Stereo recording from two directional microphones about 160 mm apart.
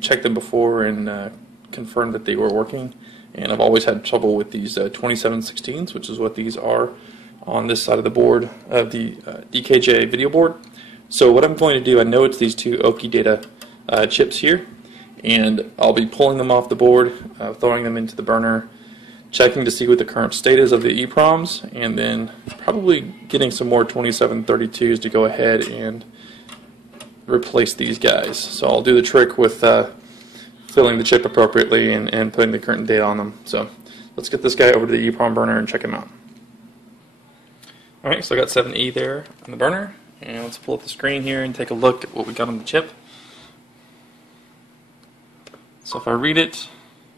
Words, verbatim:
checked them before and uh, confirmed that they were working, and I've always had trouble with these uh, twenty-seven sixteens, which is what these are on this side of the board of the uh, D K J video board. So what I'm going to do, I know it's these two Okidata uh, chips here, and I'll be pulling them off the board, uh, throwing them into the burner, checking to see what the current state is of the E PROMs, and then probably getting some more twenty-seven thirty-twos to go ahead and replace these guys. So I'll do the trick with uh, filling the chip appropriately and, and putting the current data on them. So let's get this guy over to the E PROM burner and check him out. Alright, so I got seven E there on the burner, and let's pull up the screen here and take a look at what we got on the chip. So if I read it,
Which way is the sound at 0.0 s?
30° right (ahead or behind).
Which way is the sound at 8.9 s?
35° right (ahead or behind).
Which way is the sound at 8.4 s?
20° right (ahead or behind).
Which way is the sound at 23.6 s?
35° right (ahead or behind).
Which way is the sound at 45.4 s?
5° left (ahead or behind).